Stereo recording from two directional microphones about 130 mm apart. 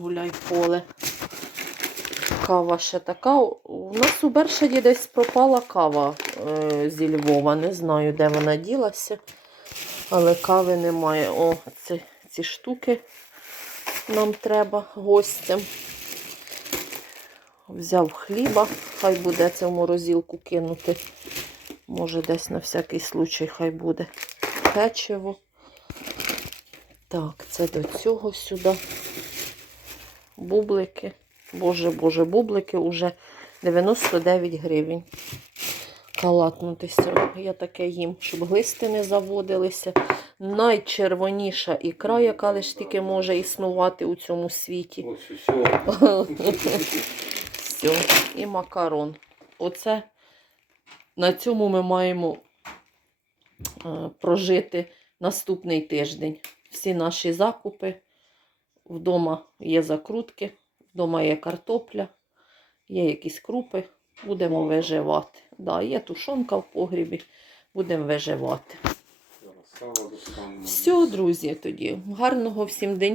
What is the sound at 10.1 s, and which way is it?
Speech, 50° right (ahead or behind).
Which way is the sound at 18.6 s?
30° right (ahead or behind).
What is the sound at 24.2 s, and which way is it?
Crumpling, 20° right (ahead or behind).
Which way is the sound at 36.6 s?
20° right (ahead or behind).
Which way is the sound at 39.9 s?
35° right (ahead or behind).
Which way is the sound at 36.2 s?
35° right (ahead or behind).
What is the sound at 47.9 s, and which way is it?
Speech, 55° right (ahead or behind).